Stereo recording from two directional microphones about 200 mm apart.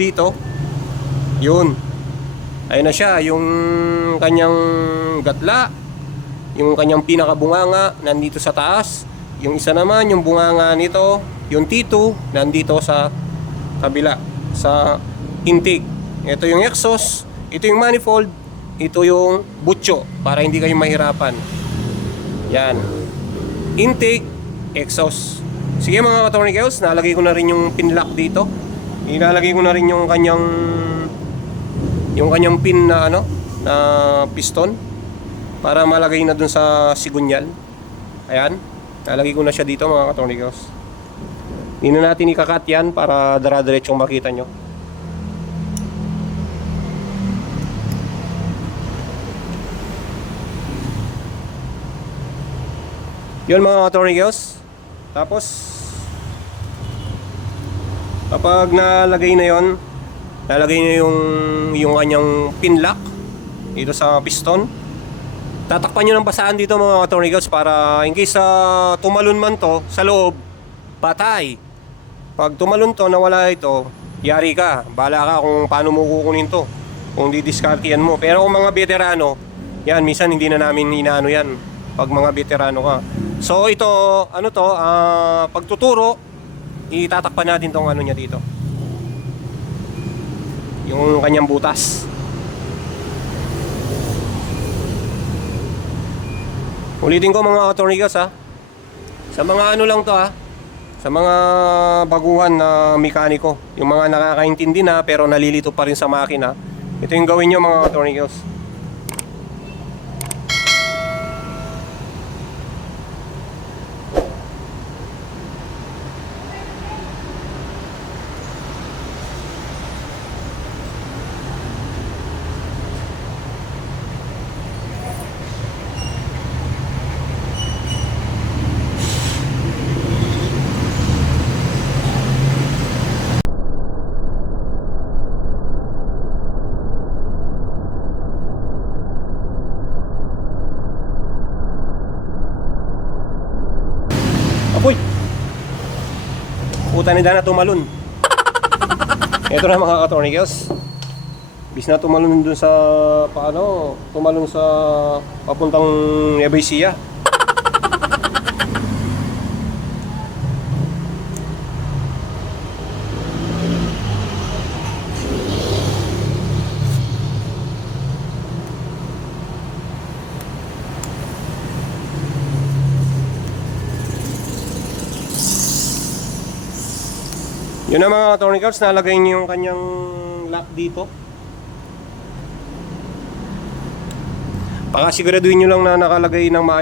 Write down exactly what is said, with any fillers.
dito. Yun. Ayun na siya, yung kanyang gatla, yung kanyang pinakabunganga nandito sa taas. Yung isa naman, yung bunganga nito, yung T two, nandito sa kabila, sa intake. Ito yung exhaust, ito yung manifold, ito yung butso, para hindi kayo mahirapan. Yan. Intake, exhaust. Sige mga ka-Torney Kels, nalagay ko na rin yung pin lock dito. Ilalagay ko na rin yung kanyang yung kanyang pin na ano, na piston para malagay na dun sa sigunyal. Ayan, nalagay ko na siya dito mga ka-Torney Kels. Hindi na natin ikakat yan para dara-diretsong makita nyo. Yun mga ka-Torney Kels. Tapos kapag nalagay na yon, nalagay na yung yung kanyang pin lock dito sa piston, tatakpan nyo ng basahan dito mga ka-Torney Kels para in case uh, tumalon man to sa loob, patay. Pag tumalon to, nawala ito, yari ka, bahala ka kung paano mo kukunin to, kung didiskartihan mo. Pero kung mga veterano, yan, minsan hindi na namin inaano yan pag mga veterano ka. So ito, ano to, uh, pagtuturo, itatakpan natin tong ano niya dito, yung kanyang butas. Ulitin ko mga ka-Torney Kels ha, sa mga ano lang to ha, sa mga baguhan na mekaniko, yung mga nakakaintindi na pero nalilito pa rin sa makina, ito yung gawin nyo mga ka-Torney Kels. Apoy! Puta ni Dana tumalon. Ito na mga ka-Torney Kels. Bis na tumalon dun sa paano, tumalon sa papuntang Nueva Ecija. Yun na mga ka-Torney Kels, nalagay niyo yung kanyang lock dito. Pakasiguraduhin nyo lang na nakalagay ng maayos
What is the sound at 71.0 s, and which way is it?
Speech, 50° left (ahead or behind).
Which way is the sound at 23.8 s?
60° left (ahead or behind).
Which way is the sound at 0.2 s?
60° left (ahead or behind).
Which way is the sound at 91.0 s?
60° left (ahead or behind).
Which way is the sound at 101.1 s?
60° left (ahead or behind).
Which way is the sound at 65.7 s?
55° left (ahead or behind).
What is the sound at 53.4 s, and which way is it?
Speech, 50° left (ahead or behind).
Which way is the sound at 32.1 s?
50° left (ahead or behind).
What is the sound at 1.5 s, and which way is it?
Speech, 60° left (ahead or behind).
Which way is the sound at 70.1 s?
60° left (ahead or behind).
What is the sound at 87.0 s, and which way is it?
Speech, 60° left (ahead or behind).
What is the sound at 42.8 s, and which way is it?
Speech, 40° left (ahead or behind).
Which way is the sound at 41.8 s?
55° left (ahead or behind).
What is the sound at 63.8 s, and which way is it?
Speech, 65° left (ahead or behind).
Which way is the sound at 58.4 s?
60° left (ahead or behind).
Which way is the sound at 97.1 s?
65° left (ahead or behind).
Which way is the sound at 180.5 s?
40° left (ahead or behind).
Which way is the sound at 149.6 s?
25° left (ahead or behind).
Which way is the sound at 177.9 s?
65° left (ahead or behind).